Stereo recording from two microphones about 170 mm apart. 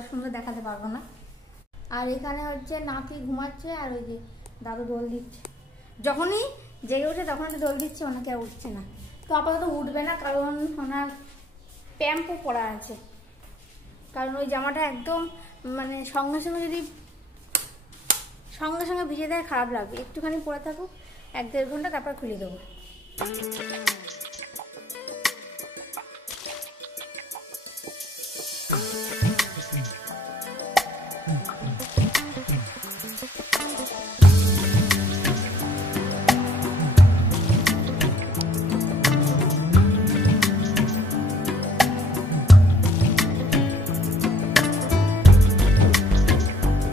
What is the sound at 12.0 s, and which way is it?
A woman's voice, 5° left (ahead or behind).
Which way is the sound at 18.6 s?
Centre (ahead or behind).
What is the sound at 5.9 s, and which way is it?
A woman's voice, 15° left (ahead or behind).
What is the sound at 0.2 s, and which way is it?
A woman's voice, 15° left (ahead or behind).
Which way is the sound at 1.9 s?
20° left (ahead or behind).